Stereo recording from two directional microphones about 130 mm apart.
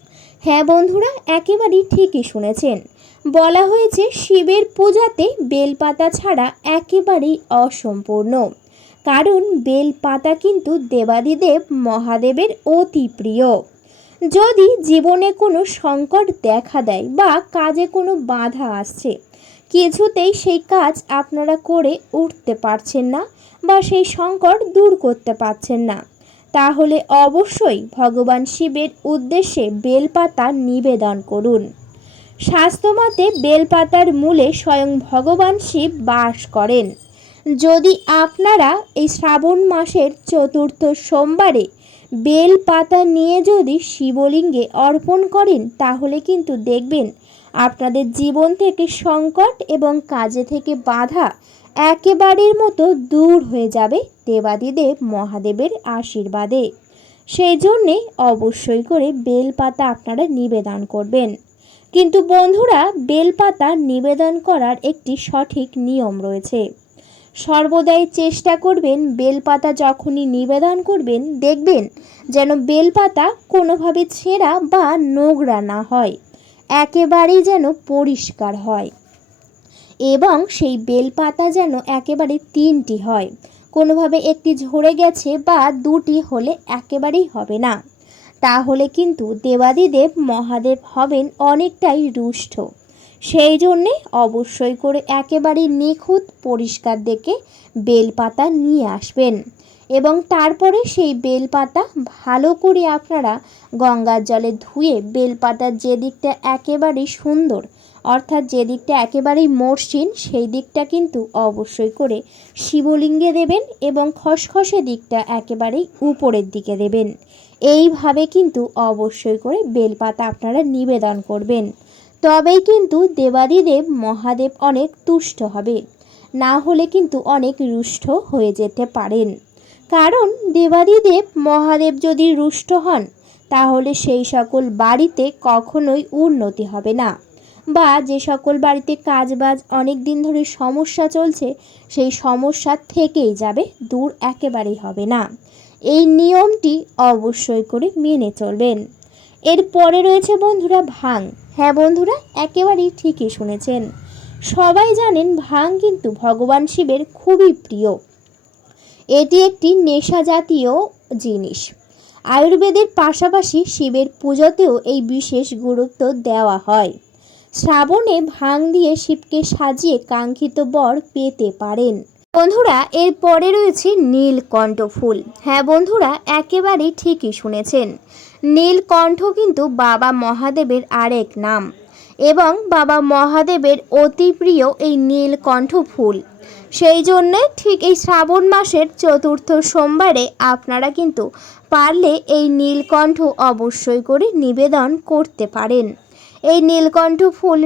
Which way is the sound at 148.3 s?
60° right (ahead or behind).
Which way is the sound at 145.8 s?
30° right (ahead or behind).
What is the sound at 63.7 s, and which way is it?
A woman's voice, 60° right (ahead or behind).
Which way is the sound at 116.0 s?
65° right (ahead or behind).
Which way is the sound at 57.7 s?
55° right (ahead or behind).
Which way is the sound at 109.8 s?
35° right (ahead or behind).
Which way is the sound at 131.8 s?
30° right (ahead or behind).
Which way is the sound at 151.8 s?
30° right (ahead or behind).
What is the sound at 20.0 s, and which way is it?
A child's voice, 50° right (ahead or behind).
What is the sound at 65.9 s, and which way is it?
A woman's voice, 40° right (ahead or behind).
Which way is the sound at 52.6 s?
50° right (ahead or behind).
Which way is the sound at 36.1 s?
35° right (ahead or behind).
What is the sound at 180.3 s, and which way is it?
A child's voice, 35° right (ahead or behind).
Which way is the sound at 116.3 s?
45° right (ahead or behind).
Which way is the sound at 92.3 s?
55° right (ahead or behind).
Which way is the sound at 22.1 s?
45° right (ahead or behind).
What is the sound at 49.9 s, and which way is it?
Speech, 25° right (ahead or behind).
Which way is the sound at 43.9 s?
50° right (ahead or behind).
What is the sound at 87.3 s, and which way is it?
Speech, 65° right (ahead or behind).